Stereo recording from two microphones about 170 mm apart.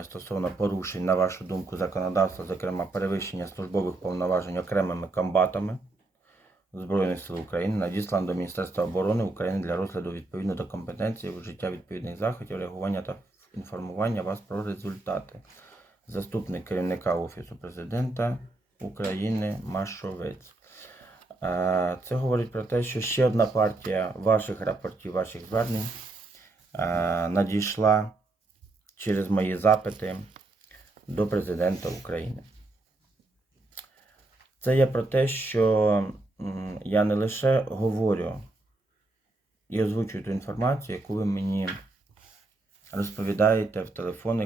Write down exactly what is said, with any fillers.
стосовно порушень, на вашу думку, законодавства, зокрема перевищення службових повноважень окремими комбатами Збройних сил України, надіслано до Міністерства оборони України для розгляду відповідно до компетенції вжиття відповідних заходів, реагування та інформування вас про результати. Заступник керівника Офісу Президента України Машовець. Це говорить про те, що ще одна партія ваших рапортів, ваших звернень надійшла через мої запити до Президента України. Це є про те, що я не лише говорю і озвучую ту інформацію, яку ви мені розповідаєте в телефонних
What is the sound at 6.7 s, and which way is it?
Speech, 10° left (ahead or behind).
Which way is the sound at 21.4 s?
15° left (ahead or behind).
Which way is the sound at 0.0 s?
15° left (ahead or behind).